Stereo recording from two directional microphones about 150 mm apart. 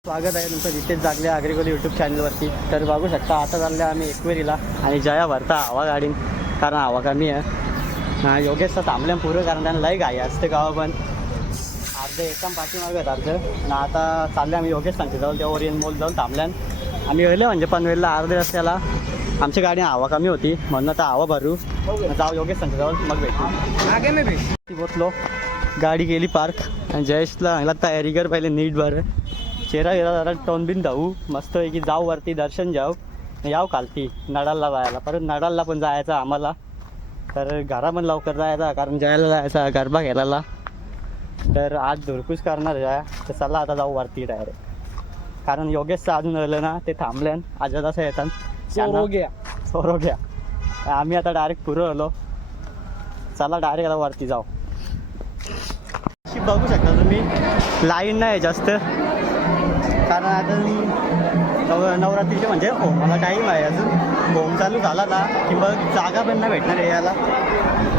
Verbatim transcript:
स्वागत आहे तुमचं जितेश जागले आगरीकोली यूट्यूब चॅनलवरती. तर बघू शकता आता चालले आम्ही एकवेरीला आणि जया भरता हवा गाडीन कारण हवा कमी आहे. हां योगेशचं थांबल्या पुरं कारण त्यांना लई घाई असते गावा पण अर्धे एकदम पाठीमागत अर्धं ना. आता चालले आम्ही योगेश सांगते जाऊन त्या ओरियन मॉल जाऊन थांबल्यान आम्ही गेले म्हणजे पनवेलला अर्धे रस्त्याला आमची गाडी हवा कमी होती म्हणून आता हवा भरू जाऊ योगेश सांगते जाऊन मग भेटू. आगे मी भेट बोतलो गाडी गेली पार्क आणि जयेशला ह्याला तयारी कर पहिले नीट बरं चेहरा गेला जरा टोन बिन धावू मस्त आहे की जाऊ वरती दर्शन जाऊ याव खालती नडालला जायला परत नडालला पण जायचं आम्हाला. तर घरा पण लवकर जायचा कारण जायला जायचा गरबा खेळायला. तर आज धुरकूस करणार जाया तर चला आता जाऊ वरती डायरेक्ट कारण योगेशचं अजून आलं ना ते थांबल्यान आज असं येतात सोरोग्या सोरोग्या आम्ही आता डायरेक्ट पुरं आलो. चला डायरेक्ट आता वरती जाऊ. बघू शकता तुम्ही लाईन नाही जास्त कारण आता नव नवरात्रीचे म्हणजे हो मला टाईम आहे अजून होम चालू झाला ना की मग जागा पण नाही भेटणार यायला.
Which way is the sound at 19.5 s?
40° left (ahead or behind).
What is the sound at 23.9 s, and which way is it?
Speech, 90° right.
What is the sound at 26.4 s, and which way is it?
A man's voice, 25° left (ahead or behind).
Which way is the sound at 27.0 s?
15° left (ahead or behind).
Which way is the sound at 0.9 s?
Centre (ahead or behind).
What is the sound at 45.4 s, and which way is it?
A man's voice, 10° right (ahead or behind).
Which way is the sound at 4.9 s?
5° left (ahead or behind).